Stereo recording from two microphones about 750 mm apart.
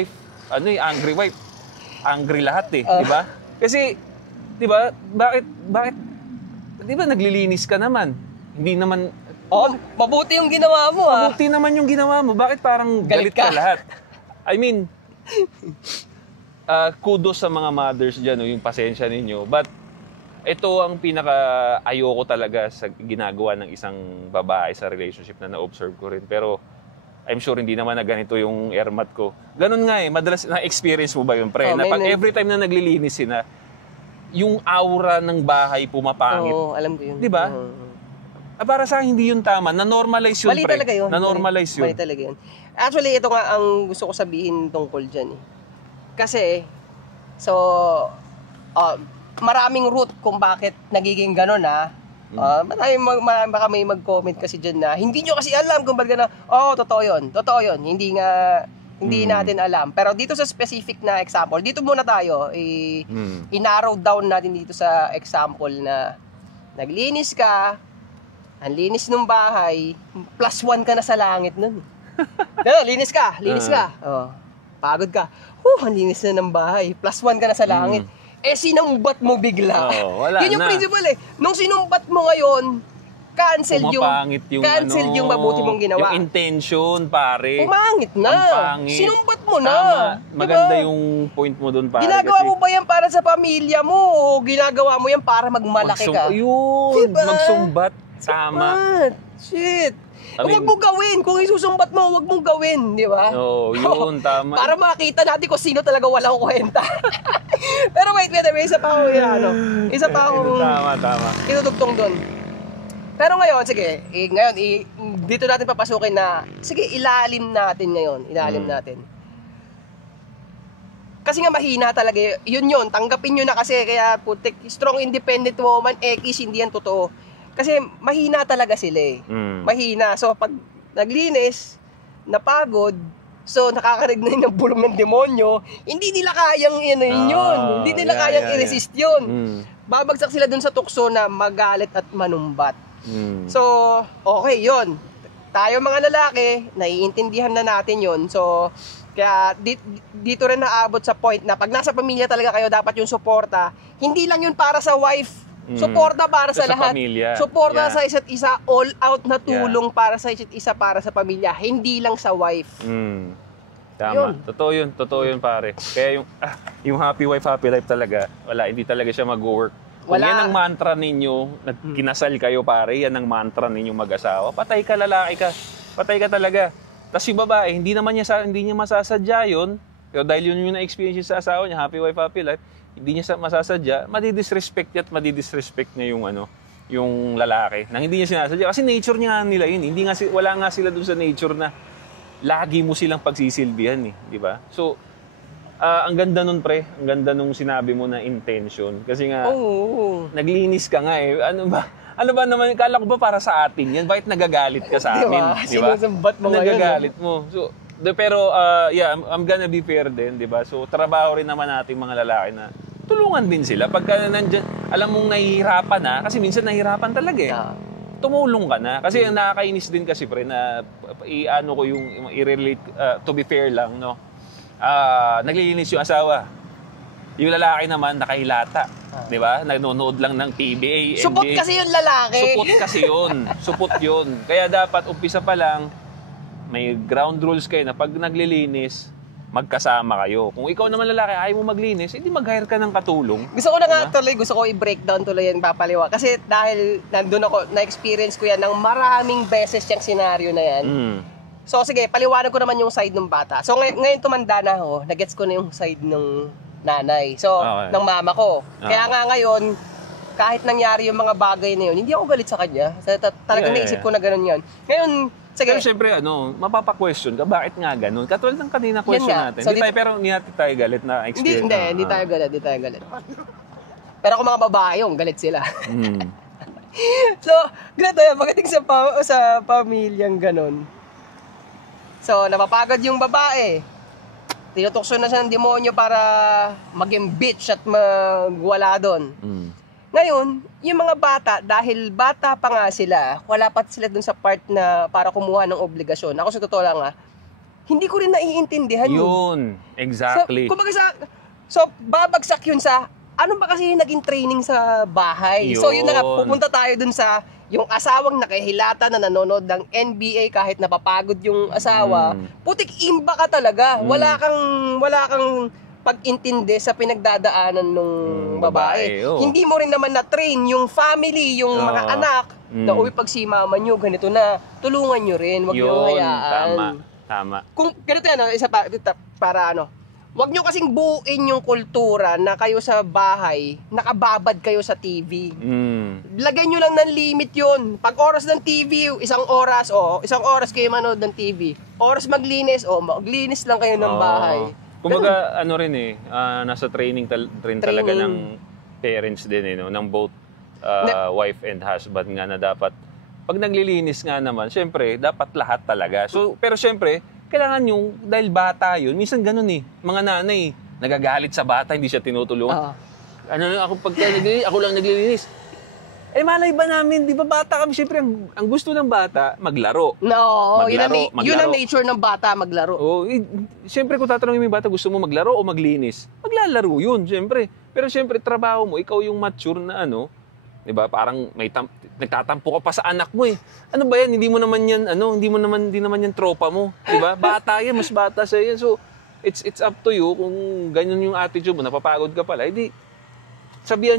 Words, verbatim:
ano yung angry wife, angry lahat eh, uh. di ba? Kasi, di ba, bakit, bakit, di ba naglilinis ka naman? Hindi naman, oh, mabuti yung ginawa mo ah. Mabuti naman yung ginawa mo, bakit parang galit, galit ka. ka lahat? I mean, uh, kudos sa mga mothers dyan, no, yung pasensya ninyo, but, ito ang pinaka-ayoko talaga sa ginagawa ng isang babae sa relationship na na-observe ko rin, pero, I'm sure hindi naman na ganito yung airmat ko. Ganun nga eh, madalas na-experience mo ba yun, pre? Oh, na pag every time na naglilinis sila, yung aura ng bahay pumapangit. Oo, oh, alam ko yun. Di ba? Oh. Ah, para sa hindi yun tama. Na-normalize yun, Mali pre. talaga yun. Na-normalize yun. Mali talaga yun. Actually, ito nga ang gusto ko sabihin tungkol dyan eh. Kasi, so, uh, maraming root kung bakit nagiging ganun ah. Uh, maraming mag, baka may mag-comment kasi dyan na hindi nyo kasi alam kung ba't gano'n. Oo, oh, totoo yun. Totoo yun. Hindi nga, hindi mm. natin alam. Pero dito sa specific na example, dito muna tayo, i- mm. i-narrow down natin dito sa example na naglinis ka, ang linis ng bahay, plus one ka na sa langit nun. Dito, linis ka, linis uh. ka. Oh, pagod ka. Huh, ang linis na ng bahay, plus one ka na sa langit. Mm. Eh, sinumbat mo bigla. Oh, wala Yun yung na. principle eh. Nung sinumbat mo ngayon, cancel yung, yung, cancel ano, yung mabuti mong ginawa. Yung intention, pare. Pumangit na. Pangit. Sinumbat mo na. Tama. Maganda diba? Yung point mo dun, pare. Ginagawa kasi mo ba yan para sa pamilya mo o ginagawa mo yan para magmalaki ka? Yun. Diba? Magsumbat. Tama. Sumbat. Shit. I mean, huwag mong gawin. Kung isusumbat mo, huwag mong gawin. Di ba? Oo, oh, yun. Tama. Para makita natin kung sino talaga walang kwenta. Pero wait, wait, may isa pa akong ano, isa pa akong tama, tama. Itutugtong doon. Pero ngayon, sige, eh, ngayon, eh, dito natin papasukin na, sige, ilalim natin ngayon, ilalim hmm. natin. Kasi nga mahina talaga, yun yun, tanggapin nyo na kasi, kaya putik, strong independent woman, X, hindi yan totoo. Kasi mahina talaga sila eh. Hmm. Mahina. So, pag naglinis, napagod, so, nakakarinig na ng bulong ng demonyo, hindi nila kayang ano yun, yun. Oh, hindi nila yeah, kayang yeah, i-resist yeah. yun. Mm. Babagsak sila dun sa tukso na magalit at manumbat. Mm. So, okay, yun. Tayo mga lalaki, naiintindihan na natin yun. So, kaya dito, dito rin naabot sa point na pag nasa pamilya talaga kayo, dapat yung suporta. Hindi lang yun para sa wife. Suporta para sa, sa lahat. Pamilya. Suporta yeah. sa isa't isa, all out na tulong yeah. para sa isa't isa, para sa pamilya, hindi lang sa wife. Mm. Tama. Yun. Totoo yun, totoo yun pare. Kaya yung ah, yung happy wife, happy life talaga, wala, hindi talaga siya mag-work. Kung wala. Yan ang mantra ninyo, nagkinasal kayo pare, yan ang mantra ninyo mag-asawa, patay ka, lalaki ka. Patay ka talaga. Tapos yung babae, hindi naman niya, hindi niya masasadya yun, pero dahil yun yung na-experience sa asawa niya, happy wife, happy life, hindi niya masasadya, madidisrespect niya at madidisrespect niya yung ano, yung lalaki. Nang hindi niya sinasadya. Kasi nature niya nila yun. Hindi nga, wala nga sila dun sa nature na lagi mo silang pagsisilbihan eh. Di ba? So, uh, ang ganda nun pre. Ang ganda nung sinabi mo na intention. Kasi nga, oh. naglinis ka nga eh. Ano ba? Ano ba naman? Kala ko ba para sa atin yan? Bakit nagagalit ka sa amin? Di ba? Sinusambat mo ngayon. Nagagalit mo. So, de, pero, uh, yeah, I'm, I'm gonna be fair din. Di ba? So, trabaho rin naman natin mga lalaki na tulungan din sila. Pagka nandyan, alam mong nahihirapan na, kasi minsan nahihirapan talaga eh. Yeah. Tumulong ka na. Kasi ang nakakainis din kasi, pre, na i-ano ko yung, i-relate, uh, to be fair lang, no? Uh, naglilinis yung asawa. Yung lalaki naman, nakahilata. Ah. Di ba? Nanonood lang ng P B A. Supot N B A. Kasi yung lalaki. Supot kasi yun. Supot yun. Kaya dapat, umpisa pa lang, may ground rules kayo na pag naglilinis, magkasama kayo. Kung ikaw naman lalaki, ayaw mo maglinis, hindi mag-hire ka ng katulong. Gusto ko na nga tuloy, gusto ko i-breakdown tuloy yan, papaliwa. Kasi dahil nandun ako, na-experience ko yan ng maraming beses yung senaryo na yan. Mm. So sige, paliwanag ko naman yung side ng bata. So ngay ngayon tumanda na ako, nagets ko na yung side ng nanay. So, okay. ng mama ko. Okay. Kaya nga ngayon, kahit nangyari yung mga bagay na yun, hindi ako galit sa kanya. Talagang yeah, naisip yeah. ko na gano'n yan. Ngayon, sige. Pero siyempre, ano, mapapa-question ka, bakit nga gano'n? Katulad ng kanina question natin. So, hindi tayo, pero hindi natin tayo galit na experience. Hindi, hindi, hindi tayo galit, hindi tayo galit. Pero kung mga babae yung, galit sila. Mm. So, ganito yan, magating sa, pa sa pamilyang gano'n. So, napapagod yung babae. Tinutukso na siya ng demonyo para maging bitch at magwala doon. Mm. Ngayon, yung mga bata, dahil bata pa nga sila, wala pa sila dun sa part na para kumuha ng obligasyon. Ako sa totoo lang nga, hindi ko rin naiintindihan yun. Yun, exactly. So, kumbaga sa, so babagsak yun sa, ano ba kasi naging training sa bahay? Yun. So yun na nga, pupunta tayo dun sa, yung asawang nakahilata na nanonood ng N B A kahit napapagod yung asawa, mm. putik imba ka talaga. Mm. Wala kang, wala kang pag-intindi sa pinagdadaanan ng mm, babae. babae oh. Hindi mo rin naman na-train yung family, yung oh. mga anak, mm. na uwi pag si mama nyo, ganito na, tulungan nyo rin, wag nyo hayaan. Tama, tama. Kung, ganito yan, isa pa, para ano, wag nyo kasing buuin yung kultura na kayo sa bahay, nakababad kayo sa T V. Mm. Lagyan nyo lang ng limit yun. Pag oras ng T V, isang oras, o, oh, isang oras kayo manood ng T V. Oras maglinis, o, oh, maglinis lang kayo ng oh. bahay. Kumbaga, ano rin eh, uh, nasa training tal rin training. talaga ng parents din eh, no? Ng both uh, wife and husband nga na dapat, pag naglilinis nga naman, syempre, dapat lahat talaga. So, pero syempre, kailangan yung, dahil bata yun, minsan ganun eh, mga nanay, nagagalit sa bata, hindi siya tinutulungan. Uh-huh. Ano lang, ako pagka naglilinis, ako lang naglilinis. Eh, malay ba namin, di ba bata kami, syempre, ang, ang gusto ng bata, maglaro. No, maglaro, yun, ang, maglaro. Yun ang nature ng bata, maglaro. Oh, eh, syempre, kung tatanungin mo yung bata, gusto mo maglaro o maglinis? Maglalaro yun, syempre. Pero syempre, trabaho mo, ikaw yung mature na ano, di ba, parang may tam nagtatampo ka pa sa anak mo eh. Ano ba yan? Hindi mo naman yan, ano, hindi mo naman, hindi naman yan tropa mo. Di ba? Bata yan, mas bata sa yan. So, it's, it's up to you kung ganyan yung attitude mo, napapagod ka pala, hindi, sabihan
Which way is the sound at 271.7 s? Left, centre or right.
Left.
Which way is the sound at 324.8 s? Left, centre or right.
Left.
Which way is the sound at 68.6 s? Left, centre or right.
Left.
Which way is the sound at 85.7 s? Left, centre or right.
Left.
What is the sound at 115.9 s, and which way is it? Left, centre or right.
A woman's voice, left.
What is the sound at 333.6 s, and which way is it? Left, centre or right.
Speech, left.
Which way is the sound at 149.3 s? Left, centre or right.
Left.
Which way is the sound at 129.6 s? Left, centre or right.
Left.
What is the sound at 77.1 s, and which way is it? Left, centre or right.
Speech, left.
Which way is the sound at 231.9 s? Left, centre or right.
Left.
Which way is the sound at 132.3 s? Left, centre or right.
Left.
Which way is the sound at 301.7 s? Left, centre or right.
Left.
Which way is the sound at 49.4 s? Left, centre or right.
Left.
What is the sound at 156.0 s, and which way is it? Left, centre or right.
Speech, left.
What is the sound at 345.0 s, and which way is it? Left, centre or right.
Speech, right.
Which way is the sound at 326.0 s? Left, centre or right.
Left.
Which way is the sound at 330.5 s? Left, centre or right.
Left.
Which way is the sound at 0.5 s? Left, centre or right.
Right.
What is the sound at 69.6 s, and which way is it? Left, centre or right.
Speech, left.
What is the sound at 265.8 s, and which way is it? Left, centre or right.
Speech, right.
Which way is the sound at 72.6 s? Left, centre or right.
Left.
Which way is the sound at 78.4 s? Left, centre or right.
Left.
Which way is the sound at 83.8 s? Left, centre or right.
Right.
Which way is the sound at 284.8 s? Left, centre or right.
Left.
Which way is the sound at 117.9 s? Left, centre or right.
Left.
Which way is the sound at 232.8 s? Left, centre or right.
Right.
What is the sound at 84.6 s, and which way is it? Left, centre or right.
Speech, left.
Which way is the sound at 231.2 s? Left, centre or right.
Left.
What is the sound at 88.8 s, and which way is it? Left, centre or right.
Speech, left.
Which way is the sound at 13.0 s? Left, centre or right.
Left.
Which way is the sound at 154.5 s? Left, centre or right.
Left.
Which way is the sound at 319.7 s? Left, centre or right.
Left.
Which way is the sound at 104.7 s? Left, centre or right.
Left.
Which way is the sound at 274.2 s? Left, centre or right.
Left.